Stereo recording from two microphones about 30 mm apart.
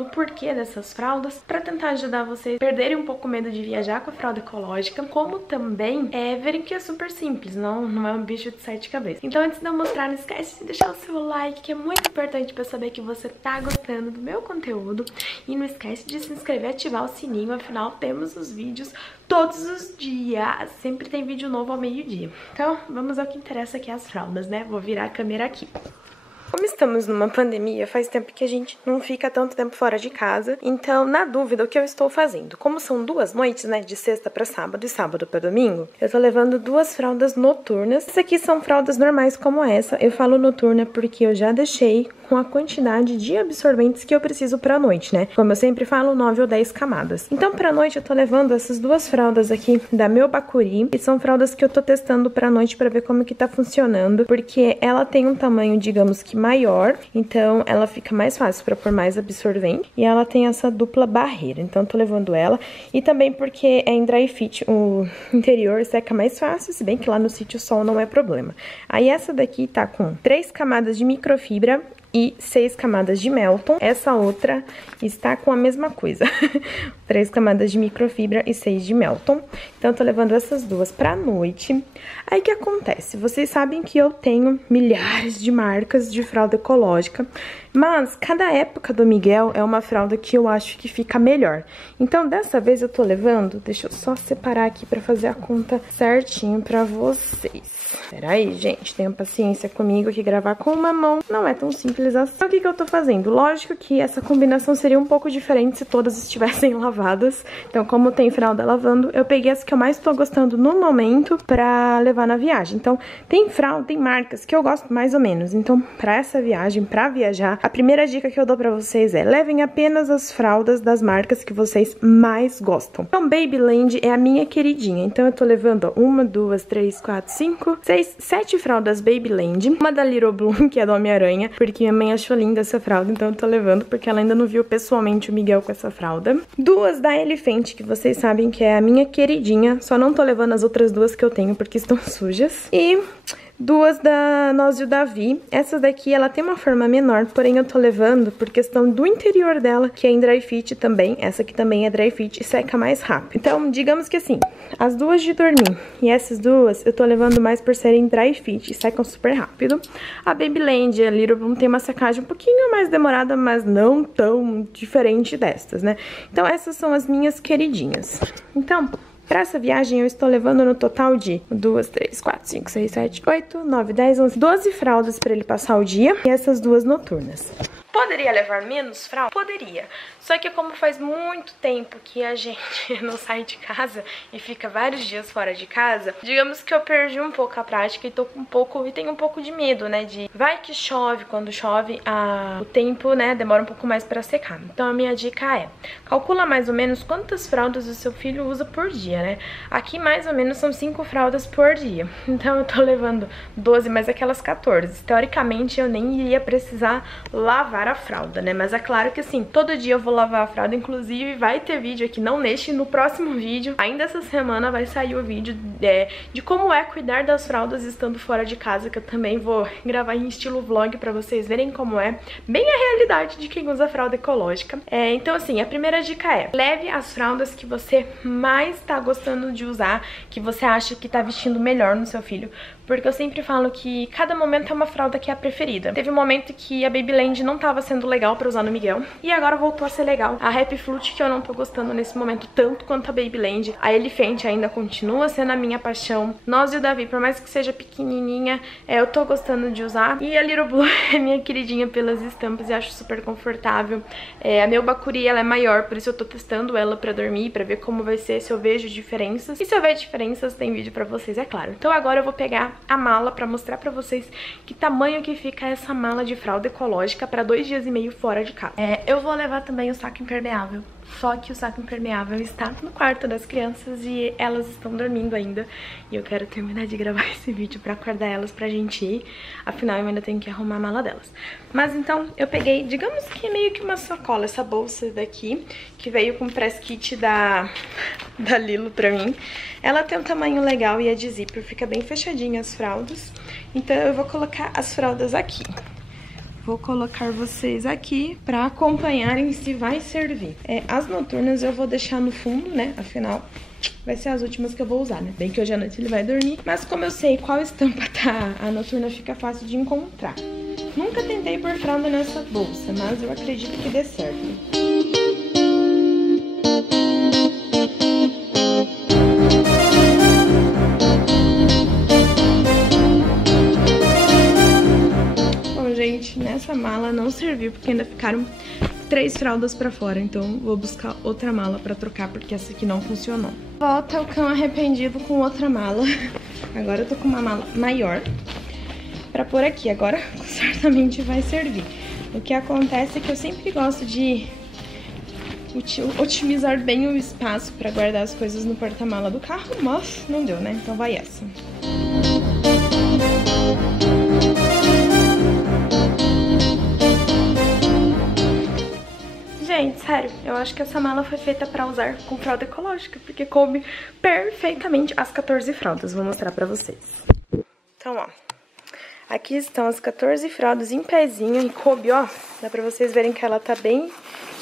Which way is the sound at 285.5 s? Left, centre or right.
Centre.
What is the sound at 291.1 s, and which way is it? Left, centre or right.
A woman's voice, left.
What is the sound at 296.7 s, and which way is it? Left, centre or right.
A woman's voice, centre.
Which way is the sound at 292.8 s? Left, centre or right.
Centre.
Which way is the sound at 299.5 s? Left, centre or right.
Left.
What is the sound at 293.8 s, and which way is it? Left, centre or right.
A woman's voice, centre.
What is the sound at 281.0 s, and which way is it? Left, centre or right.
A woman's voice, centre.